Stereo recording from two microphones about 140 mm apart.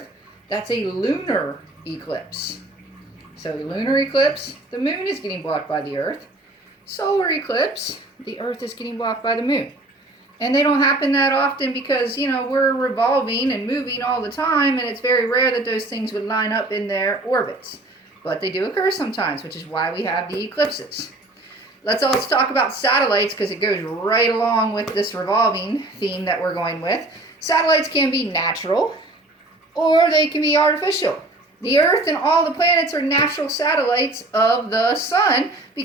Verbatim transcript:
That's a lunar eclipse. So lunar eclipse, the moon is getting blocked by the earth. Solar eclipse, the earth is getting blocked by the moon. And they don't happen that often because, you know, we're revolving and moving all the time, and it's very rare that those things would line up in their orbits. But they do occur sometimes, which is why we have the eclipses. Let's also talk about satellites because it goes right along with this revolving theme that we're going with. Satellites can be natural or they can be artificial. The Earth and all the planets are natural satellites of the sun because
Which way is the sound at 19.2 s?
35° left (ahead or behind).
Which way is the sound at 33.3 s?
20° left (ahead or behind).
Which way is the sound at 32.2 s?
35° left (ahead or behind).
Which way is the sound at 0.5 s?
30° left (ahead or behind).